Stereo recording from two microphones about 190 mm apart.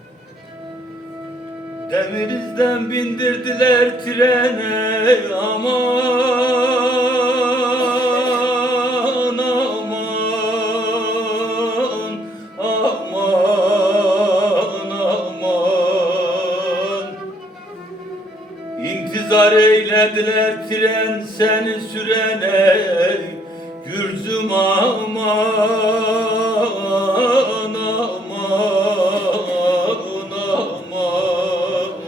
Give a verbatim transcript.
Demirizden bindirdiler trene, aman aman aman aman. İntizar eylediler tren seni sürene, Gürzüm aman.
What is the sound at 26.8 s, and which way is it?
Music, 25° left (ahead or behind).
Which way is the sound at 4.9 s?
25° left (ahead or behind).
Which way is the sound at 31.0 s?
25° left (ahead or behind).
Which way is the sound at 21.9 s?
20° left (ahead or behind).